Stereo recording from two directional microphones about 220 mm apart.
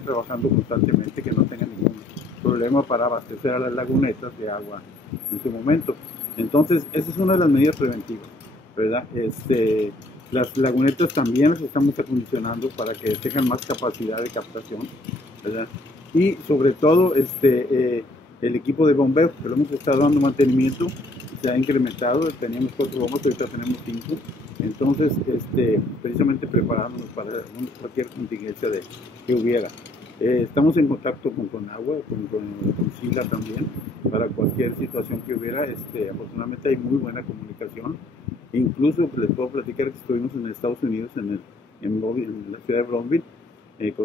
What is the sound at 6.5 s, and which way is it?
Speech, 25° left (ahead or behind).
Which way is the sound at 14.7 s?
35° left (ahead or behind).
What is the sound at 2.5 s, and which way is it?
Speech, 25° left (ahead or behind).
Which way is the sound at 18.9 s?
30° left (ahead or behind).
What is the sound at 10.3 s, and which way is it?
Speech, 25° left (ahead or behind).